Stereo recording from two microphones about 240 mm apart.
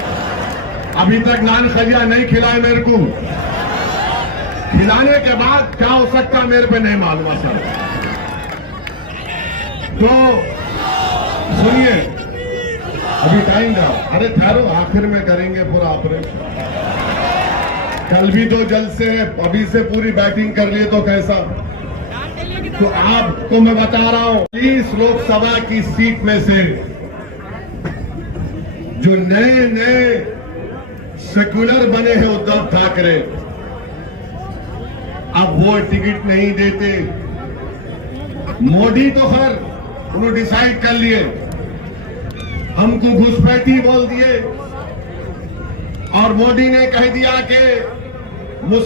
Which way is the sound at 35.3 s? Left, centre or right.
Right.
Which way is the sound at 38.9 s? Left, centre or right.
Right.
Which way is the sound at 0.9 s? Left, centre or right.
Right.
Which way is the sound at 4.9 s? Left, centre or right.
Right.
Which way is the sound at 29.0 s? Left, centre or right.
Right.